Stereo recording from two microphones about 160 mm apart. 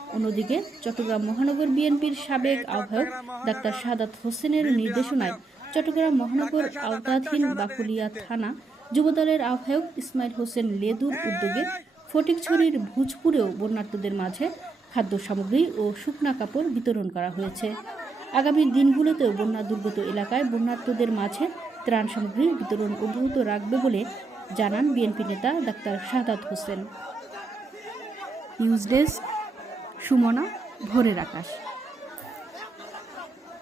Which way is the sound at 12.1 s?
Centre (ahead or behind).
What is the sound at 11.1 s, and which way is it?
Speech, 15° right (ahead or behind).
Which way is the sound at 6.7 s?
15° right (ahead or behind).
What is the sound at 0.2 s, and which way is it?
Speech, centre (ahead or behind).